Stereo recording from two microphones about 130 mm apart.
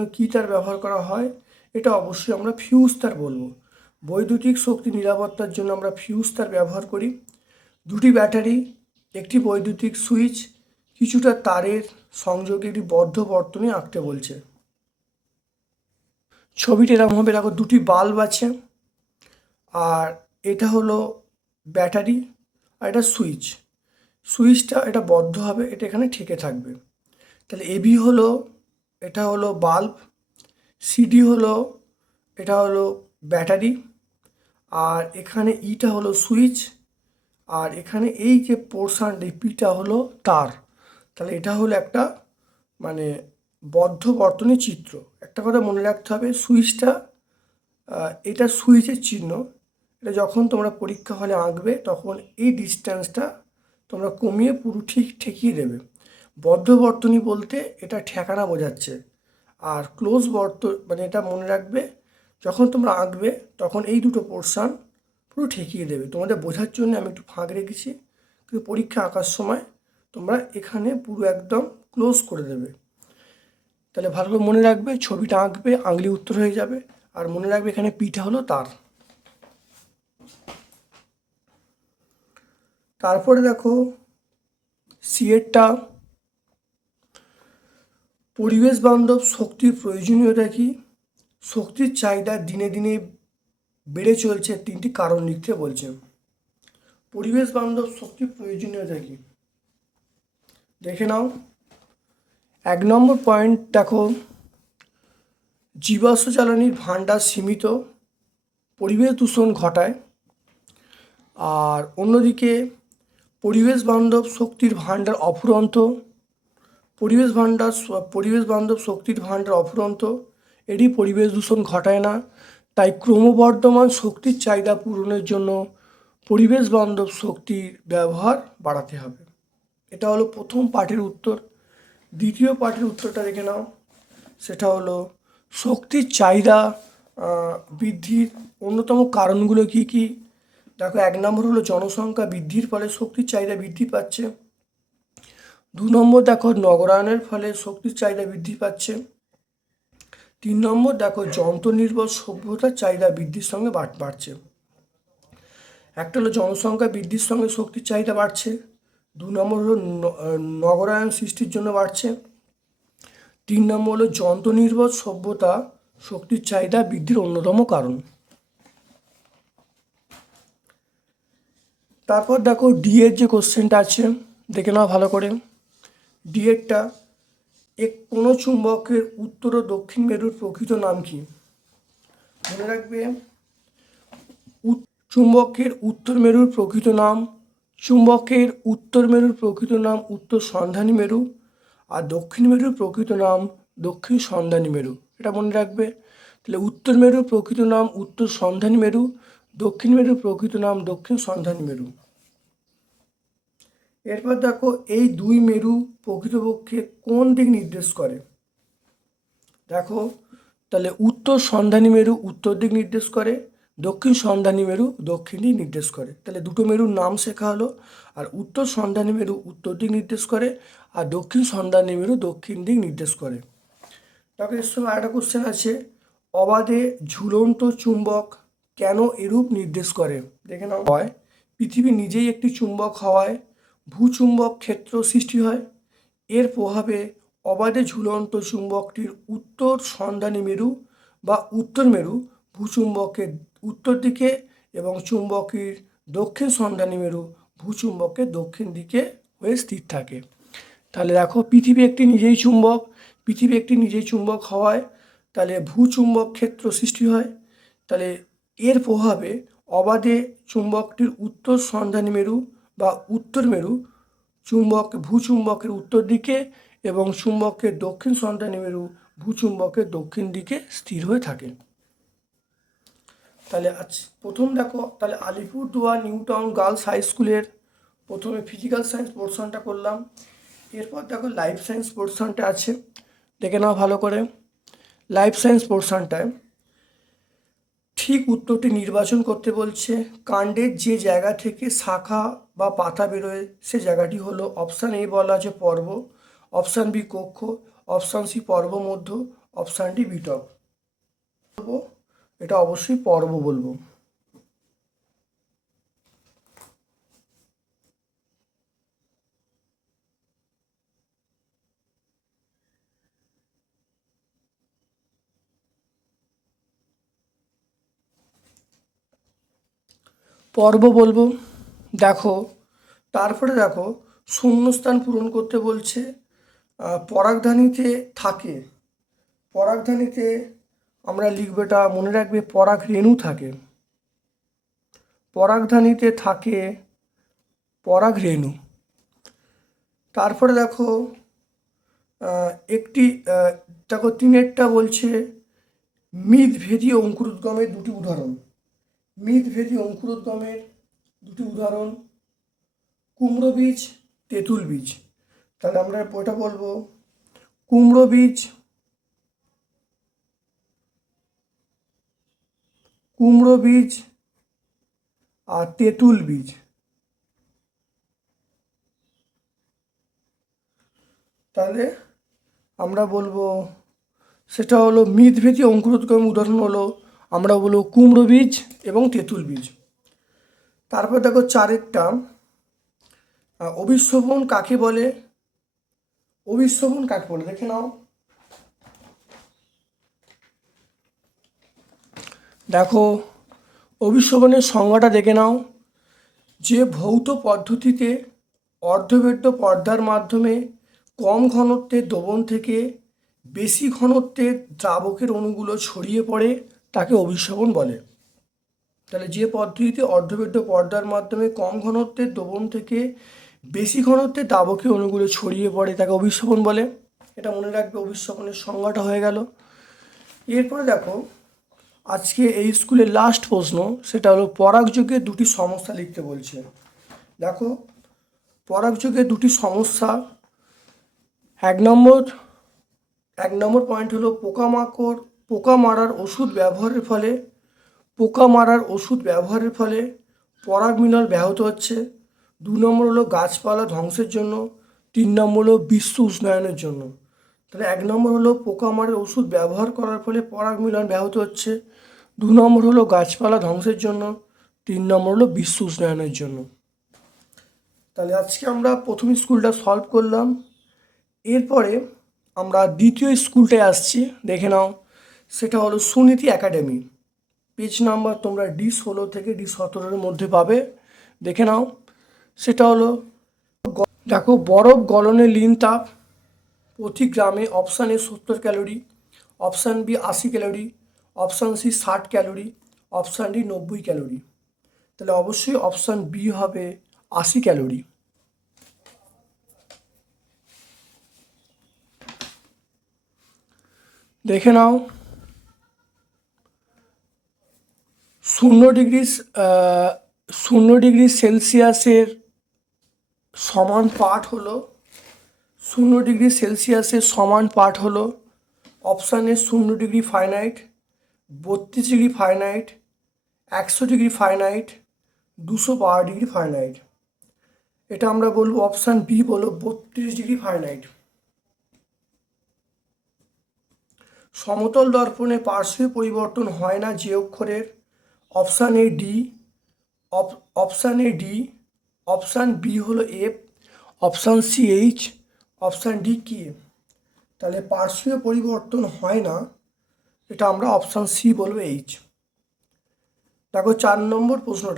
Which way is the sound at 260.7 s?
5° left (ahead or behind).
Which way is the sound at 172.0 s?
20° right (ahead or behind).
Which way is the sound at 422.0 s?
15° right (ahead or behind).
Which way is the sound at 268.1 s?
10° left (ahead or behind).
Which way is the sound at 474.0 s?
5° right (ahead or behind).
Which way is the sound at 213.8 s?
5° right (ahead or behind).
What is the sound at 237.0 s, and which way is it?
Speech, 5° right (ahead or behind).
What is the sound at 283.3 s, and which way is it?
Speech, centre (ahead or behind).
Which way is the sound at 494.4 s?
5° right (ahead or behind).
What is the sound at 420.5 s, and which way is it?
Speech, 10° right (ahead or behind).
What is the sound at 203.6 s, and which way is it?
Speech, 15° right (ahead or behind).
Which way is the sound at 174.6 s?
Centre (ahead or behind).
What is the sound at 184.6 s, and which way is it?
Speech, 5° right (ahead or behind).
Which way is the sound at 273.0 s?
Centre (ahead or behind).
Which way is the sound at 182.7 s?
5° right (ahead or behind).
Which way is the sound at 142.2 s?
5° right (ahead or behind).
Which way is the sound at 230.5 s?
Centre (ahead or behind).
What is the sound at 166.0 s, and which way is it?
Speech, centre (ahead or behind).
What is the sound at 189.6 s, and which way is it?
Speech, 10° left (ahead or behind).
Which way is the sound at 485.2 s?
25° right (ahead or behind).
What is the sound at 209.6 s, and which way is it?
Speech, centre (ahead or behind).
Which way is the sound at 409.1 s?
5° left (ahead or behind).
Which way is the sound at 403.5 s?
Centre (ahead or behind).